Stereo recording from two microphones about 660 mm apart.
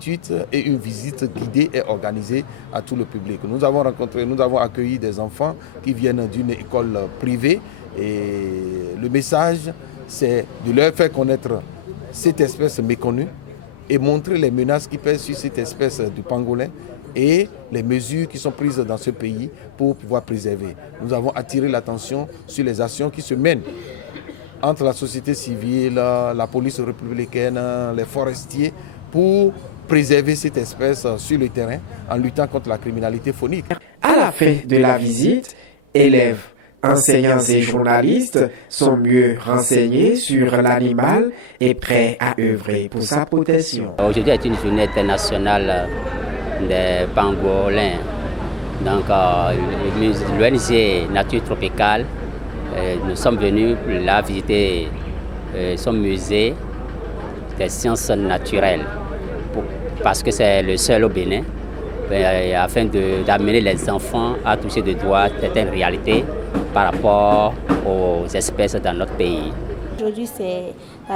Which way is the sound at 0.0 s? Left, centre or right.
Left.